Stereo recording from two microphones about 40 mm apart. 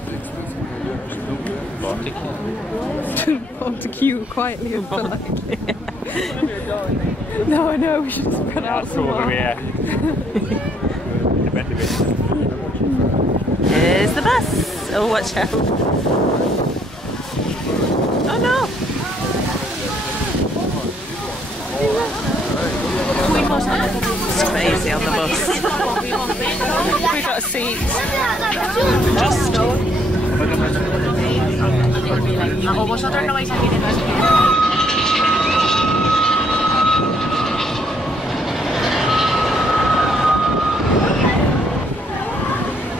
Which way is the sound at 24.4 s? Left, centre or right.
Centre.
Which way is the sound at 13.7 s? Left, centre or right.
Centre.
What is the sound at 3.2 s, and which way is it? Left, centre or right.
Speech, left.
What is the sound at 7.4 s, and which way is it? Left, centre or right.
Speech, left.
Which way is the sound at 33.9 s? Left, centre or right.
Centre.